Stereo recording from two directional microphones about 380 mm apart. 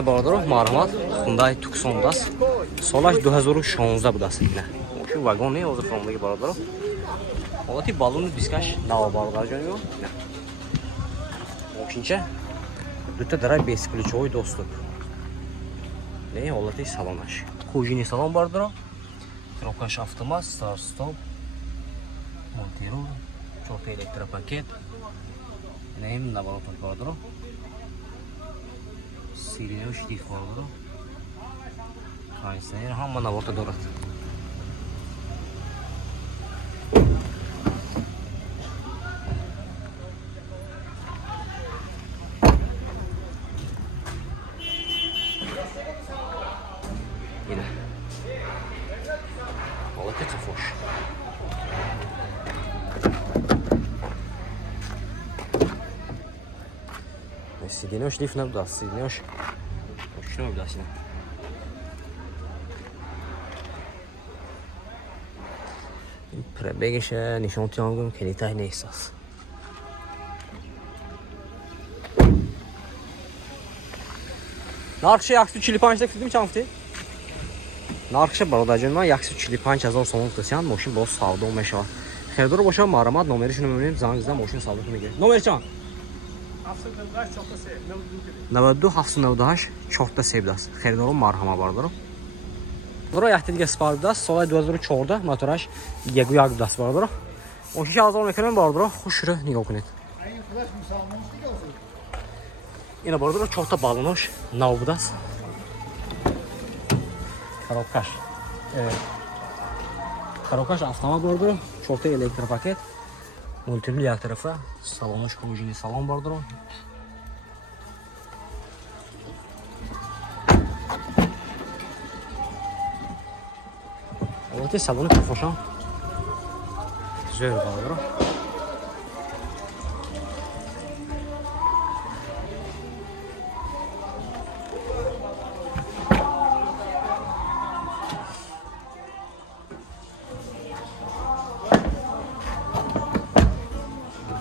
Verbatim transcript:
Bağdırov marhamat Hyundai Tucson das Solaj две тысячи шестнадцать budası yine. Şu vagon ne oldu formdaki Bağdırov? Olati balonu biskaş nava bağlar görüyor. Okşinçe dütte daray beş ключевой достуp. Ne olati salоnaş. Kujini salon Bağdırov. Трокаш автомат, старт стоп. Монтировка, четкий электропакет. Нем наоборот Bağdırov. Sirine şiddet Bağdırov. Kayseri hamma naborta dorat. Yine. Olati kafoş. Сиденёшь лифт не вдаст, сиденёшь ручной вдаст. Пробегеше нишонтиангум кенитай нейсас. Narkışı yaksı çilipançda film çamfti. Narkışı barodacınma yaksı çilipanç azor sonun kısyan moşin boz savda on beş var. Xerdor boşa maramat nomeri şunu mümin zangızda moşin savda kimi gelir. Nomer çan? نود و دو هفتصد و نود و هشت چهارده sevdas. Xeridorun marhama Bağdırov. Bura yaxtiga spaldas, solay две тысячи четыре motorash yegu yagdas Bağdırov. O iki azon ekran Bağdırov. Xushra nigo kunit. Yine Bağdırov çoxta balonosh navbudas. Karokash. Evet. Karokash avtomat Bağdırov. Çoxta elektropaket. Multimli yer tarafa salonosh kujini salon Bağdırov. Olati salonu kafoşan. Zor Bağdırov.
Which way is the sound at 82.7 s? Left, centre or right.
Centre.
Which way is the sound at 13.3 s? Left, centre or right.
Centre.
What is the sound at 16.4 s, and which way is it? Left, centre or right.
Speech, centre.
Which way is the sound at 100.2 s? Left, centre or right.
Left.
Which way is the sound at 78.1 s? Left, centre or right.
Centre.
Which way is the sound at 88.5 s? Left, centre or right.
Centre.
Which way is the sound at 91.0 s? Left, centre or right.
Right.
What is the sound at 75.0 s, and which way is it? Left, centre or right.
Speech, centre.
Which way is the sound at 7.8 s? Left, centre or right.
Centre.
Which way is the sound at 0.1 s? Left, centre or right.
Centre.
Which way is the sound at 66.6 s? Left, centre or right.
Centre.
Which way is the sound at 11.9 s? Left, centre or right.
Centre.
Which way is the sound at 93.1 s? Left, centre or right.
Centre.